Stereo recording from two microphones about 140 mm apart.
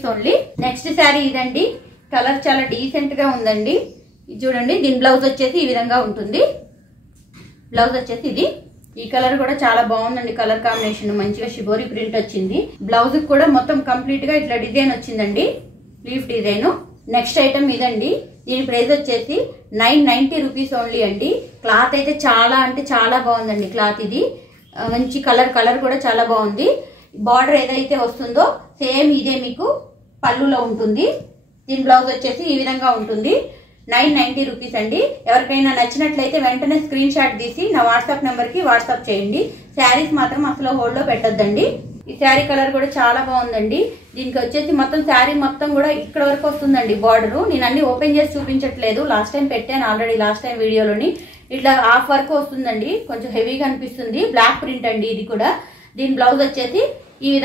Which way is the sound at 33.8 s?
20° right (ahead or behind).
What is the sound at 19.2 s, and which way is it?
A woman's voice, 20° right (ahead or behind).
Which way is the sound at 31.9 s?
25° right (ahead or behind).